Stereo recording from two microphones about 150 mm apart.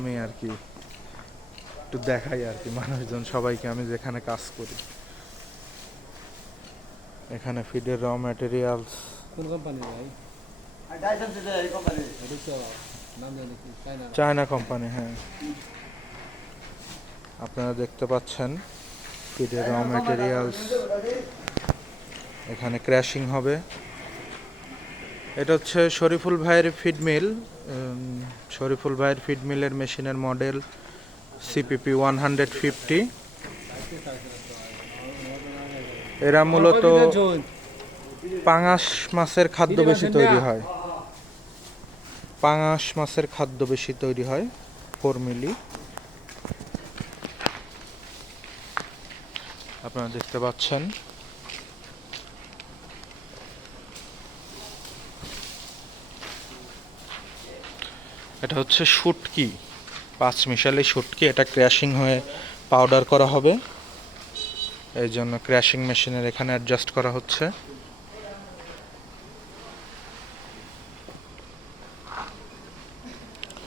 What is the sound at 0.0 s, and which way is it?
Speech, centre (ahead or behind).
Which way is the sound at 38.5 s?
10° right (ahead or behind).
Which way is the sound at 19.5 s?
5° left (ahead or behind).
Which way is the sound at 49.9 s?
5° right (ahead or behind).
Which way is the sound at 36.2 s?
15° right (ahead or behind).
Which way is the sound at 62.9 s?
45° left (ahead or behind).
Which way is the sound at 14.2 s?
10° left (ahead or behind).